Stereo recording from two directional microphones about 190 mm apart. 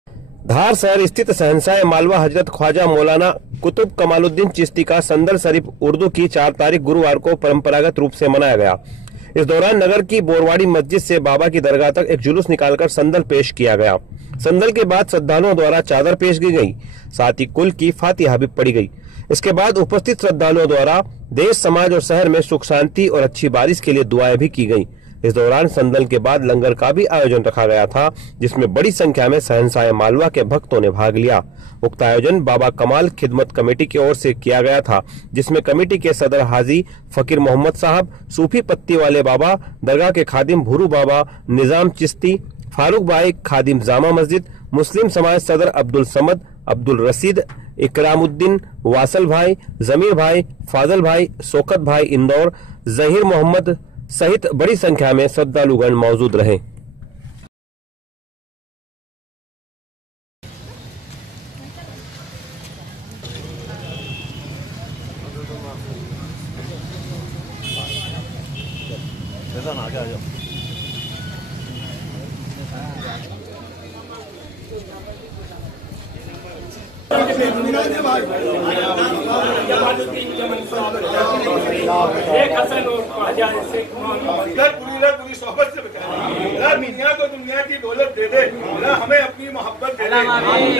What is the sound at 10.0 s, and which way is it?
A man's voice, 45° right (ahead or behind).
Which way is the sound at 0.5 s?
30° right (ahead or behind).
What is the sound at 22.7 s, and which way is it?
Speech, 40° right (ahead or behind).